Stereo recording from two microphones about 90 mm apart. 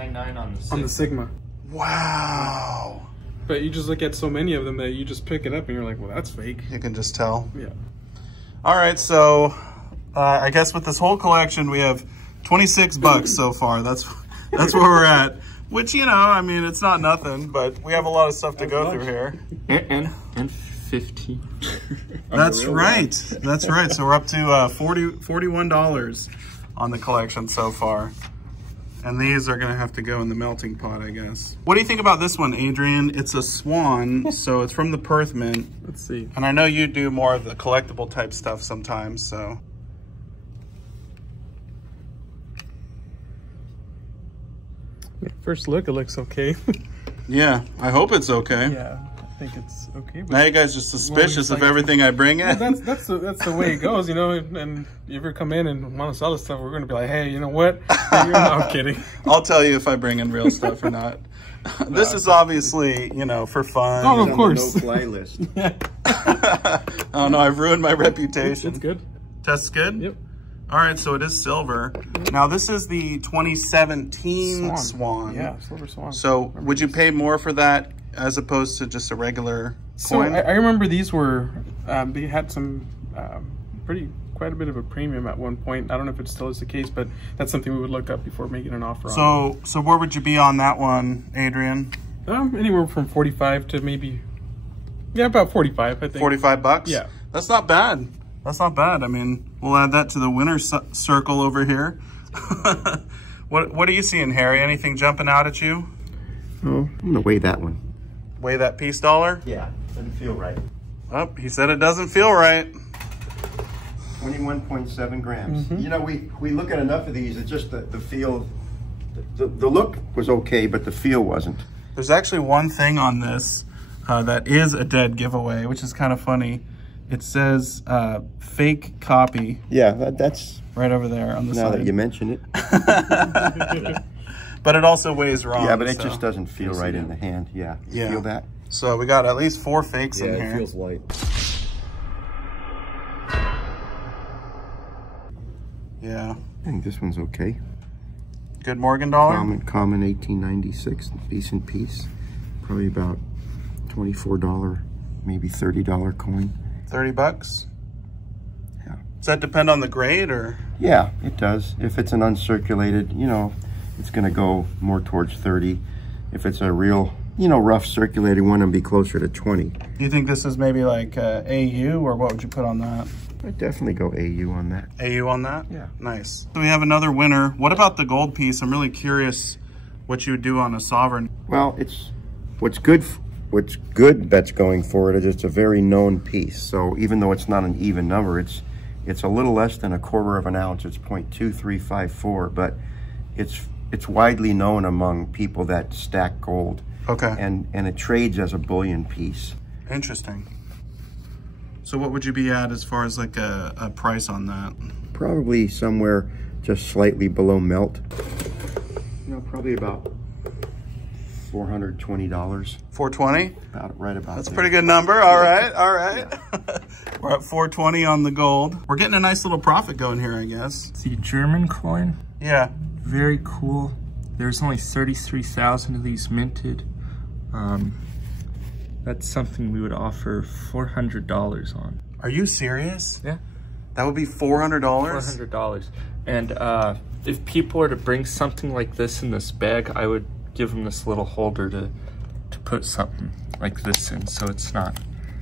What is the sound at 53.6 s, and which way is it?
Speech, 5° right (ahead or behind).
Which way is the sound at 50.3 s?
90° right.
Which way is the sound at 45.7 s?
25° right (ahead or behind).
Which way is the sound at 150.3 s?
40° right (ahead or behind).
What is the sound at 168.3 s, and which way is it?
Speech, 35° right (ahead or behind).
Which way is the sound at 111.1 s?
20° right (ahead or behind).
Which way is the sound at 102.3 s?
30° right (ahead or behind).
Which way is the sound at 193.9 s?
10° right (ahead or behind).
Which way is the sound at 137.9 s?
40° right (ahead or behind).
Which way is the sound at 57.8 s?
50° right (ahead or behind).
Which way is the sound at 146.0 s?
35° right (ahead or behind).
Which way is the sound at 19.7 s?
35° right (ahead or behind).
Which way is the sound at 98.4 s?
30° right (ahead or behind).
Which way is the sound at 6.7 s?
45° right (ahead or behind).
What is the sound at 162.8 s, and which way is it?
Speech, 15° right (ahead or behind).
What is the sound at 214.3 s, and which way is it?
Speech, 40° right (ahead or behind).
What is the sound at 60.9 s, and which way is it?
A man's voice, 65° right (ahead or behind).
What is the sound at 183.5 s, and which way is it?
Speech, 35° right (ahead or behind).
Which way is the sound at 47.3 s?
65° right (ahead or behind).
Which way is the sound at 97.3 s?
65° right (ahead or behind).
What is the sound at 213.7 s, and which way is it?
Speech, 10° right (ahead or behind).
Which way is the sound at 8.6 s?
55° right (ahead or behind).